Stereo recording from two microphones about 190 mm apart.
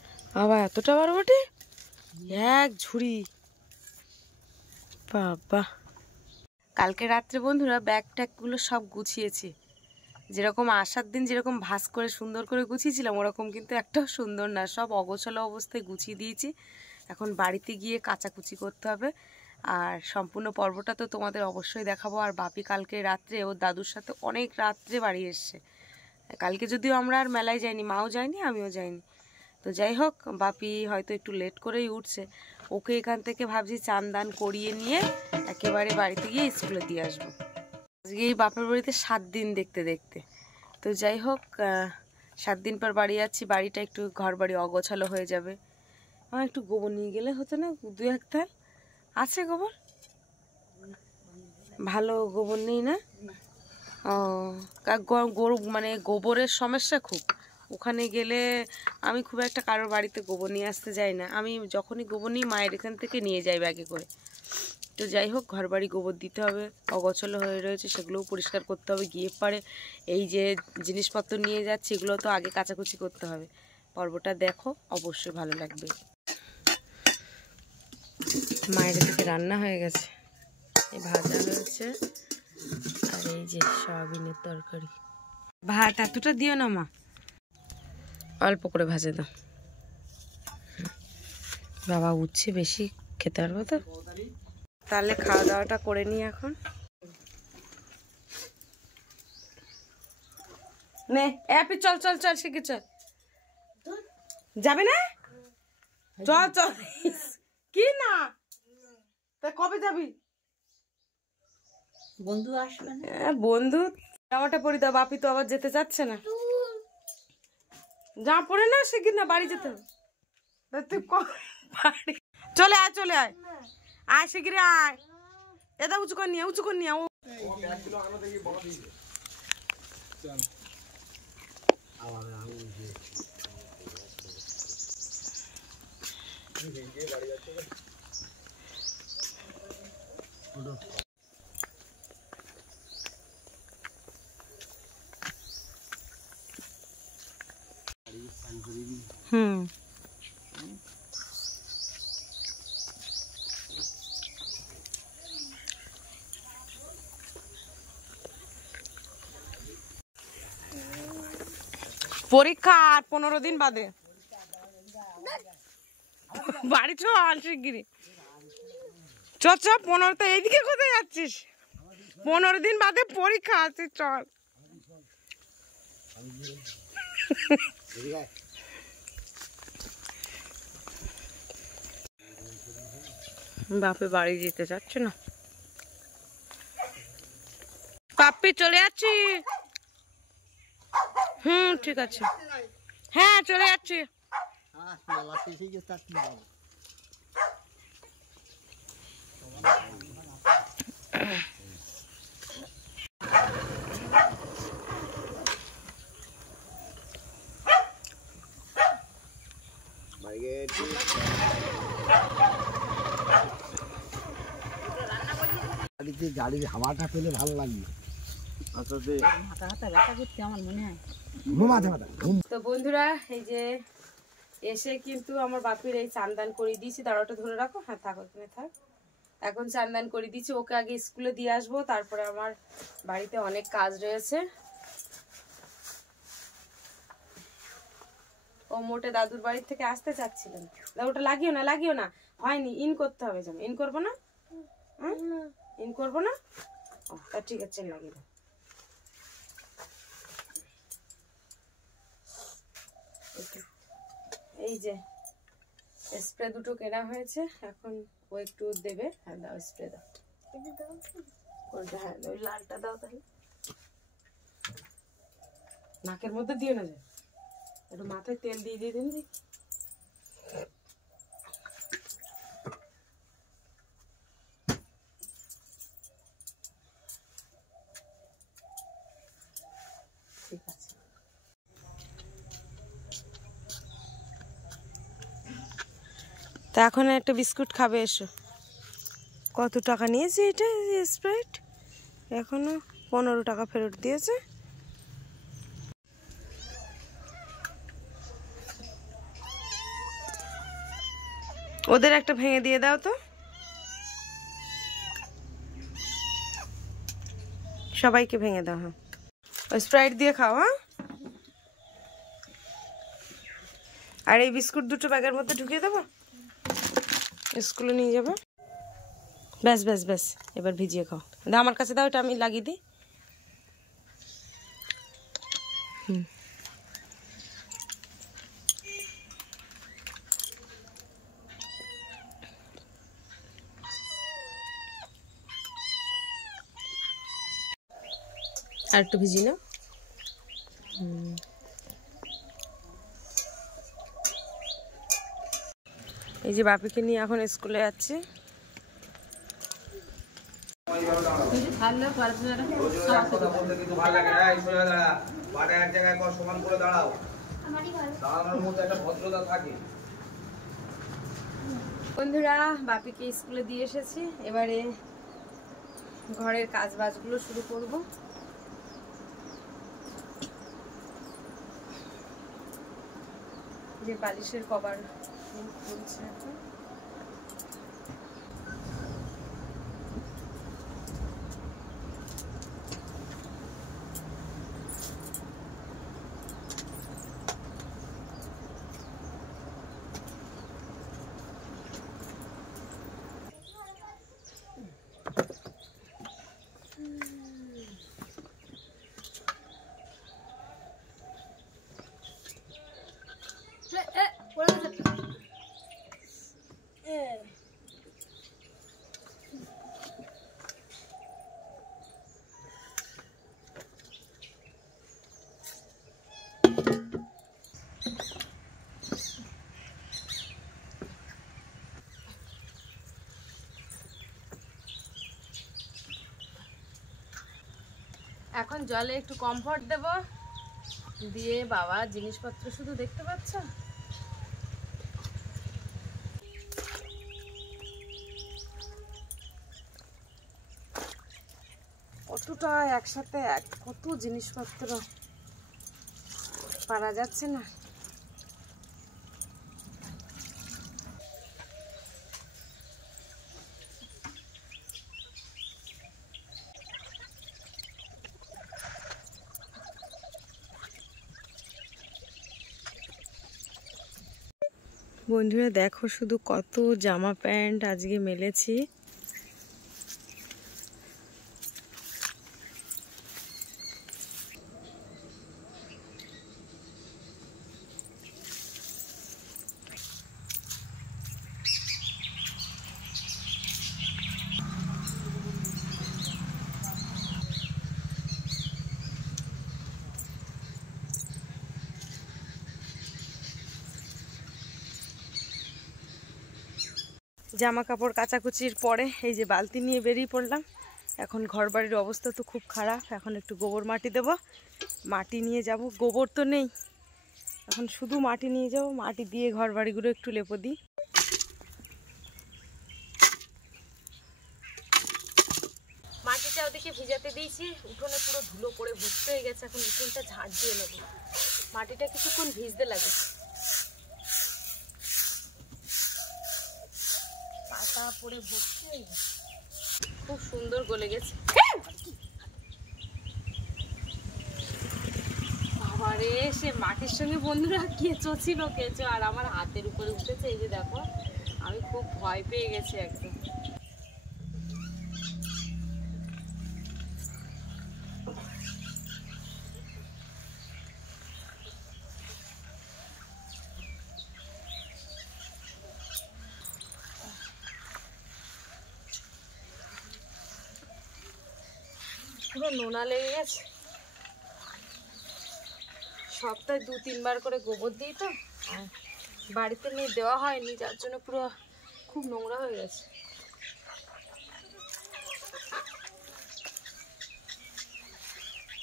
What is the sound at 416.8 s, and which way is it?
Keys jangling, 5° left (ahead or behind).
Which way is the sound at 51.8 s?
10° right (ahead or behind).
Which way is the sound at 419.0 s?
35° left (ahead or behind).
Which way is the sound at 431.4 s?
5° right (ahead or behind).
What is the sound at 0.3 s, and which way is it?
Speech, 10° right (ahead or behind).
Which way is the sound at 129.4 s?
5° right (ahead or behind).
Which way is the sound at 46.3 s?
10° right (ahead or behind).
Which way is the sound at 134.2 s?
5° right (ahead or behind).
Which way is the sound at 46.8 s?
15° right (ahead or behind).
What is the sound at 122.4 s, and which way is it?
A woman's voice, 5° right (ahead or behind).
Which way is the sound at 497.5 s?
Centre (ahead or behind).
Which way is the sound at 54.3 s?
5° right (ahead or behind).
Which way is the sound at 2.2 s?
Centre (ahead or behind).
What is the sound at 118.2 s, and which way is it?
Speech, 5° left (ahead or behind).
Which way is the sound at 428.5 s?
5° right (ahead or behind).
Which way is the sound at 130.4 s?
30° right (ahead or behind).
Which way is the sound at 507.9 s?
10° right (ahead or behind).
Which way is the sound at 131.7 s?
Centre (ahead or behind).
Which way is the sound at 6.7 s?
5° right (ahead or behind).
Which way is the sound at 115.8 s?
5° left (ahead or behind).